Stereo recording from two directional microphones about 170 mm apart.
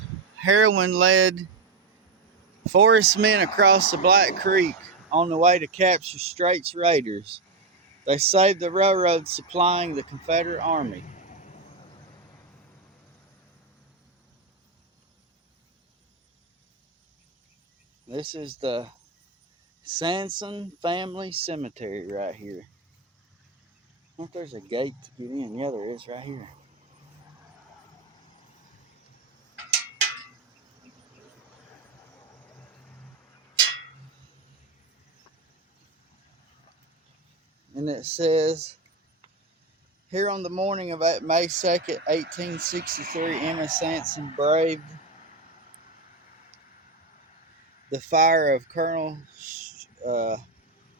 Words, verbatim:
heroin led Forest men across the Black Creek on the way to capture Straits raiders. They saved the railroad supplying the Confederate Army. This is the Sanson Family Cemetery right here. I think there's a gate to get in. Yeah, there is right here. And it says, here on the morning of May second, eighteen sixty-three, Emma Sanson braved the fire of Colonel uh,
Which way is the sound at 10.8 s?
45° left (ahead or behind).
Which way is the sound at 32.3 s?
15° left (ahead or behind).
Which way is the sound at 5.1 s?
40° right (ahead or behind).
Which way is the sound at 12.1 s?
15° left (ahead or behind).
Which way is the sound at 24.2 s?
35° right (ahead or behind).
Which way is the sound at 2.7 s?
90° right.